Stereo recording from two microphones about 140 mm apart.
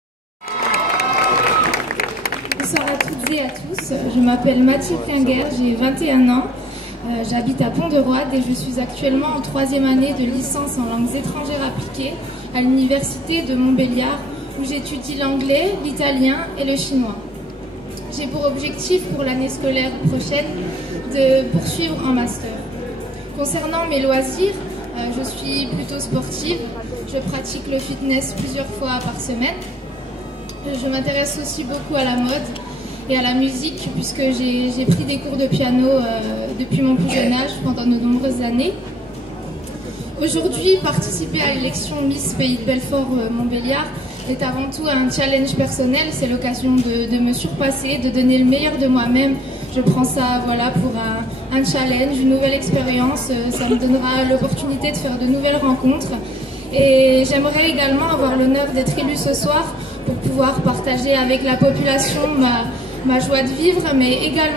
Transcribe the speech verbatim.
Bonsoir à toutes et à tous, je m'appelle Mathilde Klinger, j'ai vingt et un ans, euh, j'habite à Pont-de-Roide et je suis actuellement en troisième année de licence en langues étrangères appliquées à l'université de Montbéliard où j'étudie l'anglais, l'italien et le chinois. J'ai pour objectif pour l'année scolaire prochaine de poursuivre en master. Concernant mes loisirs, euh, je suis plutôt sportive, je pratique le fitness plusieurs fois par semaine. Je m'intéresse aussi beaucoup à la mode et à la musique puisque j'ai pris des cours de piano euh, depuis mon plus jeune âge pendant de nombreuses années. Aujourd'hui, participer à l'élection Miss Pays de Belfort euh, Montbéliard est avant tout un challenge personnel, c'est l'occasion de, de me surpasser, de donner le meilleur de moi-même. Je prends ça voilà, pour un, un challenge, une nouvelle expérience, euh, ça me donnera l'opportunité de faire de nouvelles rencontres. Et j'aimerais également avoir l'honneur d'être élue ce soir pour pouvoir partager avec la population ma, ma joie de vivre, mais également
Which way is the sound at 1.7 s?
90° left.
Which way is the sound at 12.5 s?
40° right (ahead or behind).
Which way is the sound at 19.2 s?
45° right (ahead or behind).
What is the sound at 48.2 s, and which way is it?
A woman's voice, 45° right (ahead or behind).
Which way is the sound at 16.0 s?
40° right (ahead or behind).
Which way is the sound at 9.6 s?
40° right (ahead or behind).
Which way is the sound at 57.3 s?
45° right (ahead or behind).